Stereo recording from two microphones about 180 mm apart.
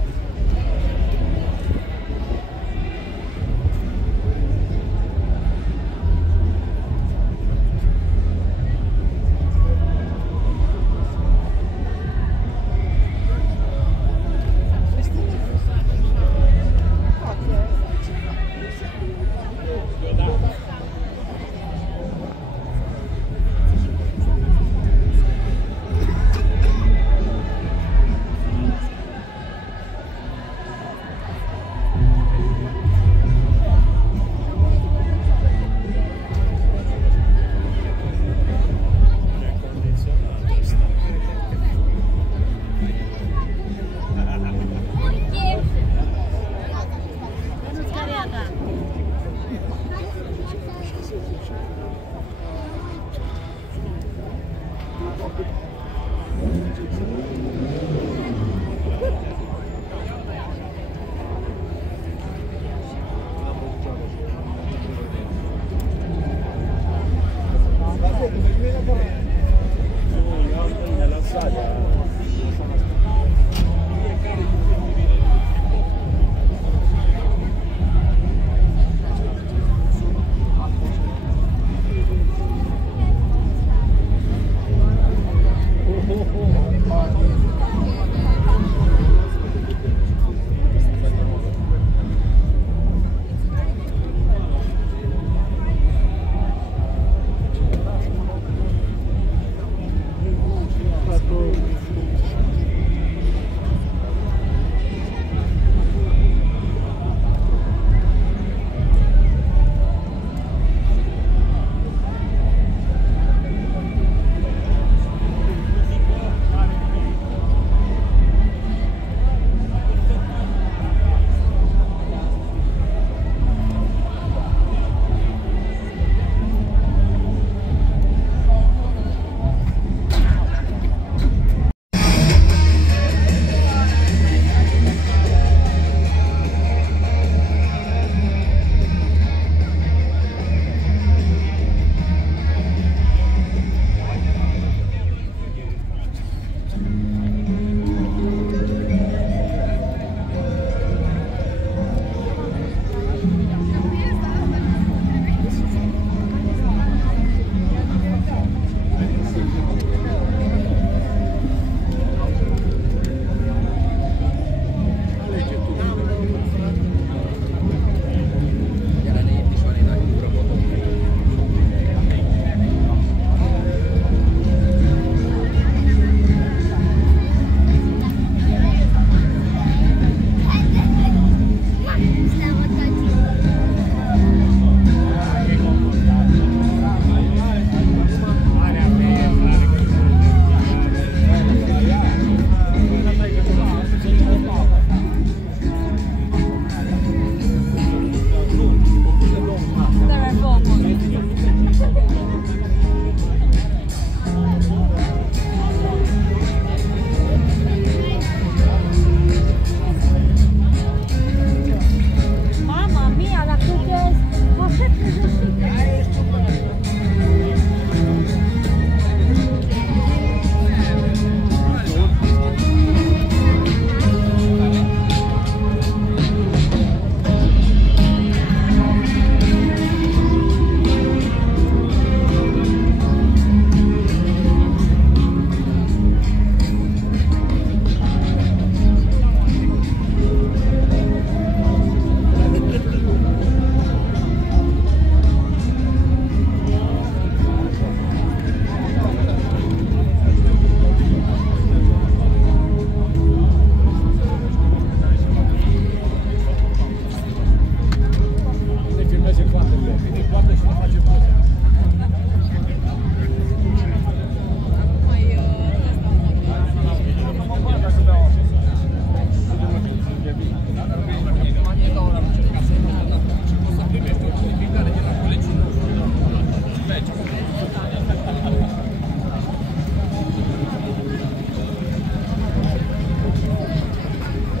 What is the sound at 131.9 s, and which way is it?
Music, 50° left (ahead or behind).